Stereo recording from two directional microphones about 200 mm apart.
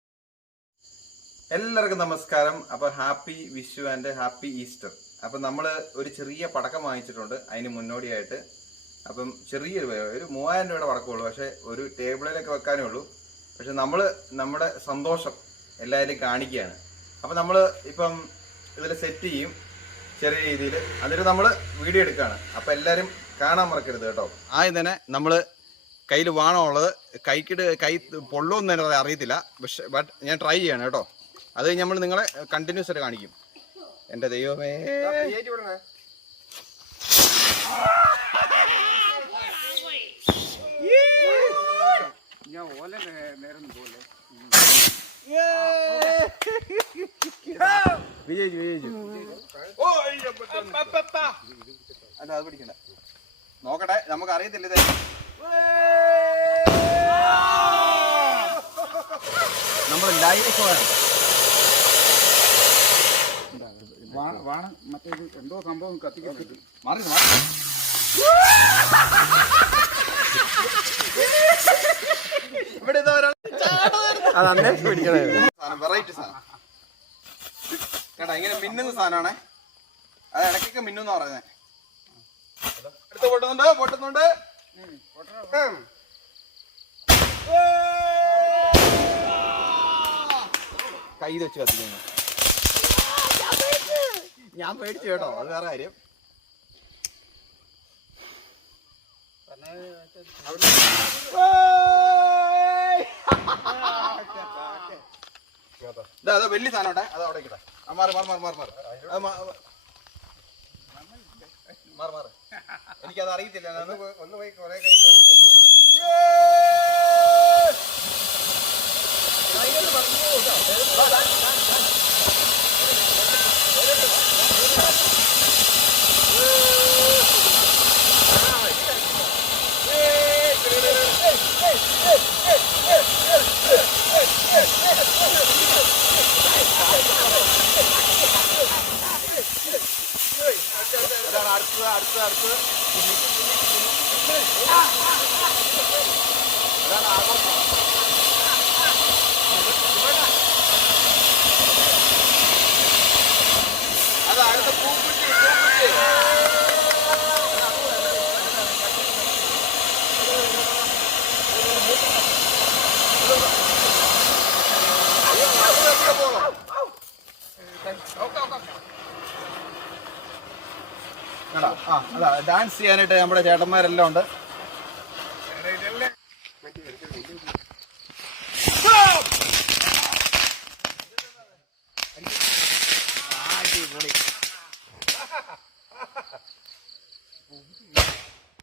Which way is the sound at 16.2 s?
10° left (ahead or behind).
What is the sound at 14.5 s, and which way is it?
Speech, 25° left (ahead or behind).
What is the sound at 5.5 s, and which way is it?
Speech, 10° left (ahead or behind).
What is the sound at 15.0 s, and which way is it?
Speech, 10° left (ahead or behind).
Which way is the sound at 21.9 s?
15° left (ahead or behind).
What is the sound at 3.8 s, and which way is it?
Speech, 30° left (ahead or behind).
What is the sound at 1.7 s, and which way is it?
Speech, 10° left (ahead or behind).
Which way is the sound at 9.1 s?
15° left (ahead or behind).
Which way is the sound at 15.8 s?
30° left (ahead or behind).